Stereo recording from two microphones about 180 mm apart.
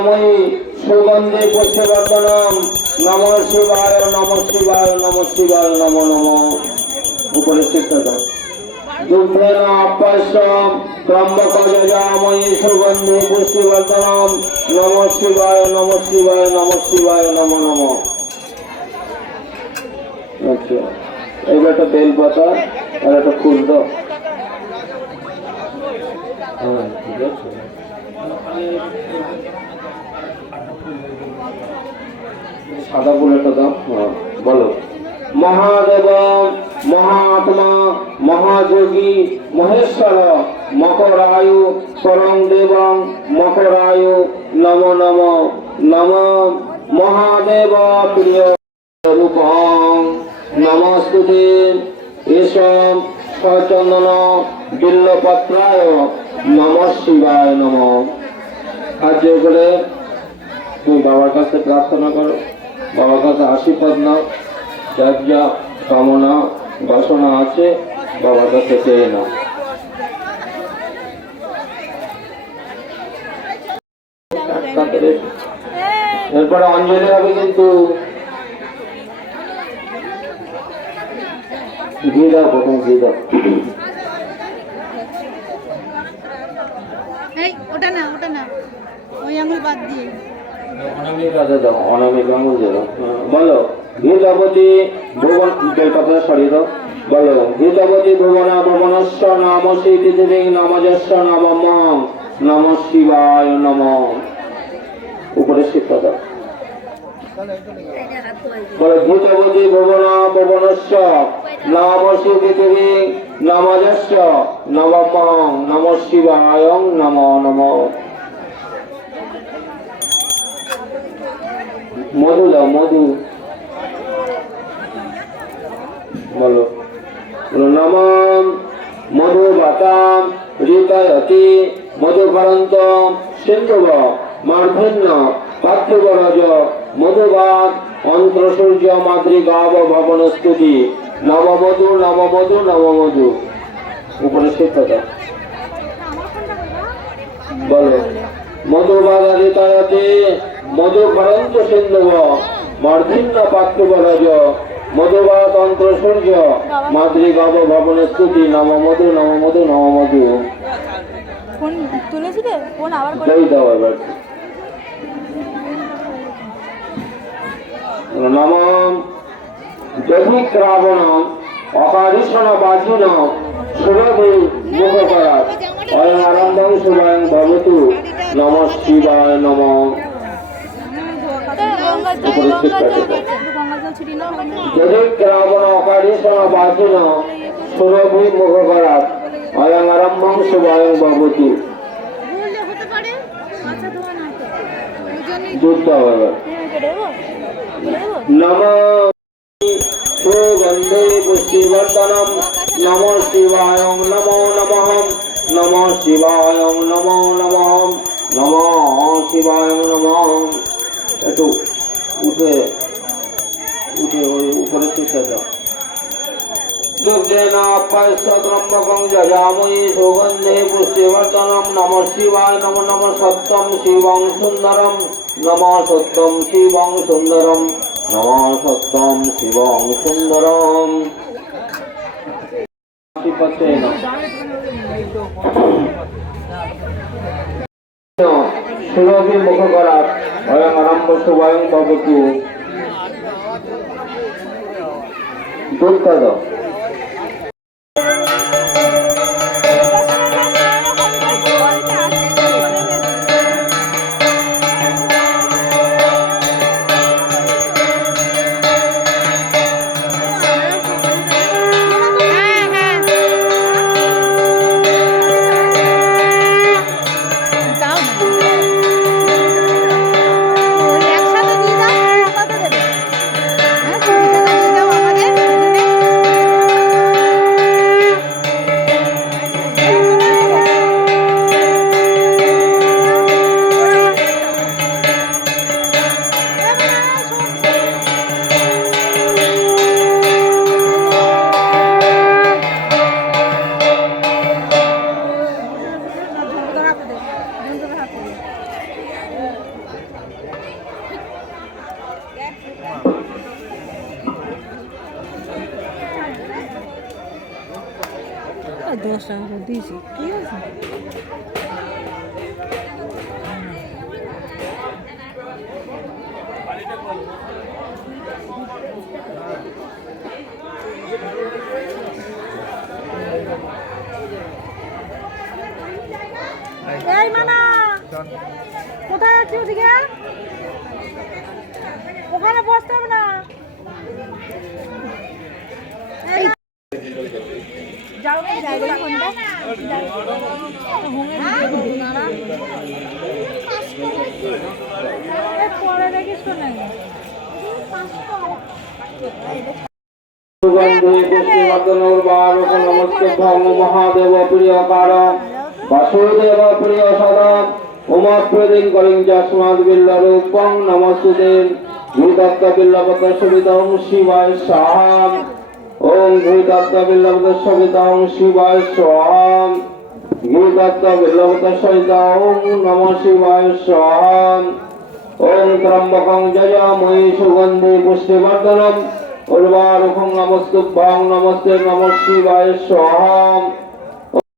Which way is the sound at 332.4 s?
50° right (ahead or behind).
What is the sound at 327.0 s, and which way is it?
Children playing, 70° right (ahead or behind).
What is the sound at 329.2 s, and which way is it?
Speech, 55° right (ahead or behind).